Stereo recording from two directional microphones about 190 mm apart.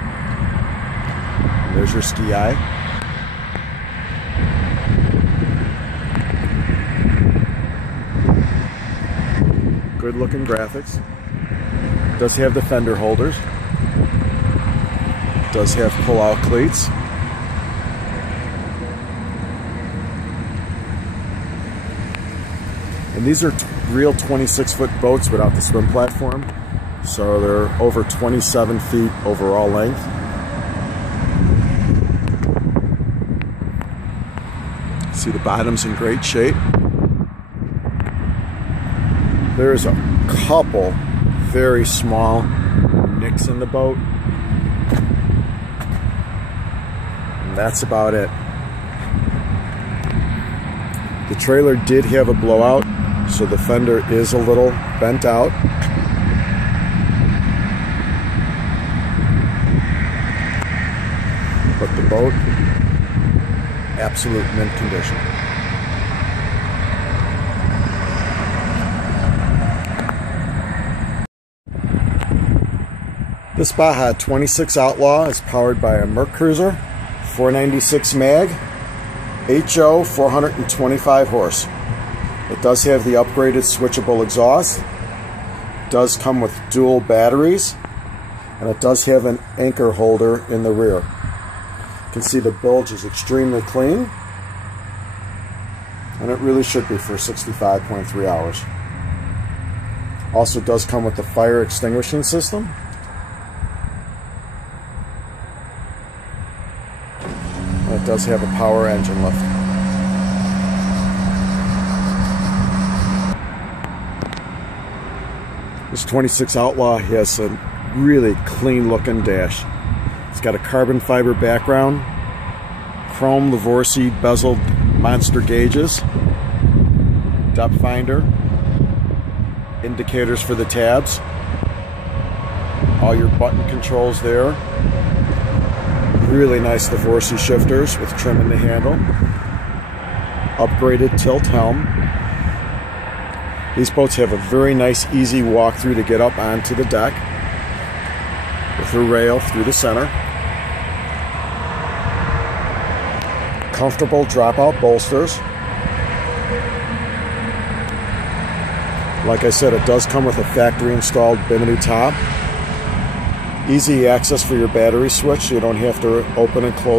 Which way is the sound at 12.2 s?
10° left (ahead or behind).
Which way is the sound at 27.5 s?
20° left (ahead or behind).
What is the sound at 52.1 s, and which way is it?
Speech, centre (ahead or behind).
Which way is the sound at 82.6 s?
5° left (ahead or behind).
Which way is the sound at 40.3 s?
5° left (ahead or behind).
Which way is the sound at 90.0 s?
15° left (ahead or behind).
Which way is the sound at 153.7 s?
15° right (ahead or behind).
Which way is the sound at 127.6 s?
5° left (ahead or behind).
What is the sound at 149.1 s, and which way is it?
Speech, 10° left (ahead or behind).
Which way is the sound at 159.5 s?
5° left (ahead or behind).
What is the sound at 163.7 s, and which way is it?
Speech, centre (ahead or behind).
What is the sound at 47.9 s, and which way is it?
Speech, centre (ahead or behind).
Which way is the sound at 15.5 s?
Centre (ahead or behind).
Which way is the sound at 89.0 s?
30° left (ahead or behind).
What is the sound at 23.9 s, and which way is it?
Speech, 10° left (ahead or behind).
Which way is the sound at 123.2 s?
5° left (ahead or behind).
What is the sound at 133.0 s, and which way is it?
Speech, 10° left (ahead or behind).